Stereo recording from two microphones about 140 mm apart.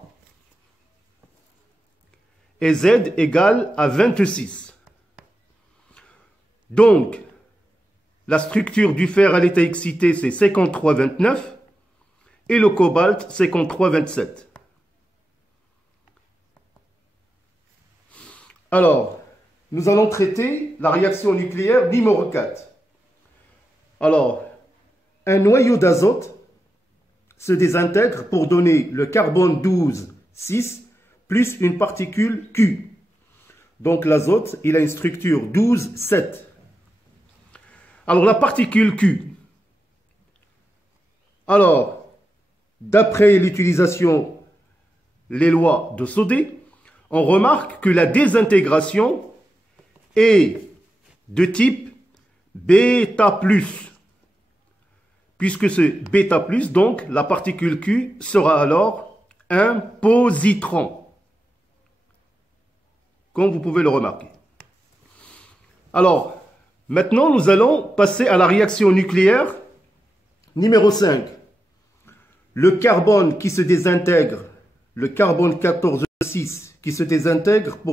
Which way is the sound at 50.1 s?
5° left (ahead or behind).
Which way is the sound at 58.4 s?
10° left (ahead or behind).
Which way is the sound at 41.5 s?
15° left (ahead or behind).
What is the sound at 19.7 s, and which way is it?
Speech, 20° left (ahead or behind).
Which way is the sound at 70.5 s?
25° left (ahead or behind).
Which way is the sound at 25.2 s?
20° left (ahead or behind).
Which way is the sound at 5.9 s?
10° left (ahead or behind).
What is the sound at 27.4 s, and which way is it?
A man's voice, 20° left (ahead or behind).